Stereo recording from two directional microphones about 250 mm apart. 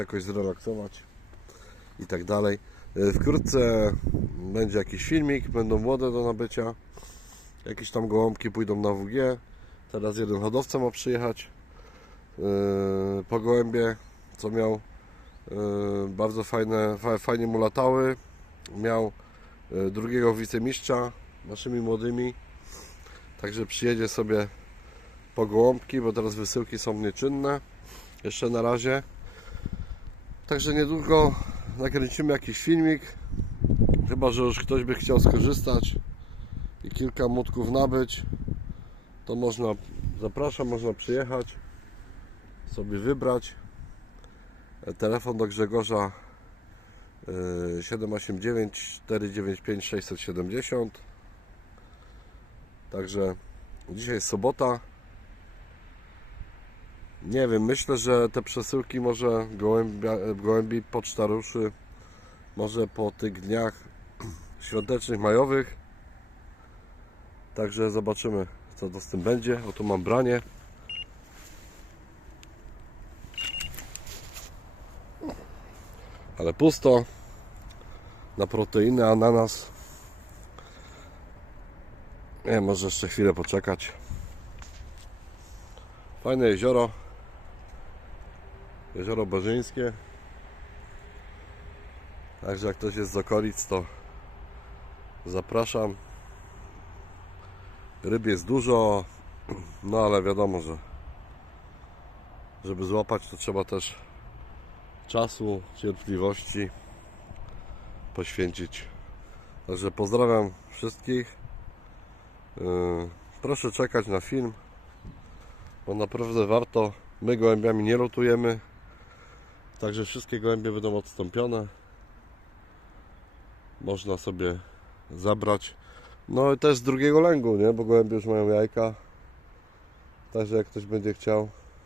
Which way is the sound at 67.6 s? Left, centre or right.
Centre.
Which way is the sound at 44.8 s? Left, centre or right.
Centre.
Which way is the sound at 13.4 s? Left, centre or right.
Centre.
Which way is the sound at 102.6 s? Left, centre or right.
Centre.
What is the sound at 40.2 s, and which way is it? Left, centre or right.
Speech, centre.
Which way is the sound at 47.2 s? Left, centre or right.
Centre.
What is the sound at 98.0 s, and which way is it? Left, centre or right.
Speech, centre.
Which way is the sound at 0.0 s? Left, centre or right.
Centre.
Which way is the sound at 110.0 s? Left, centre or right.
Centre.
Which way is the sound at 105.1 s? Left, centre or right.
Centre.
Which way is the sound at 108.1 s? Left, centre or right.
Centre.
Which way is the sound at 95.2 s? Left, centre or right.
Centre.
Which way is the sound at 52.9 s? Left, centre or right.
Centre.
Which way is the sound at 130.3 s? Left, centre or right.
Centre.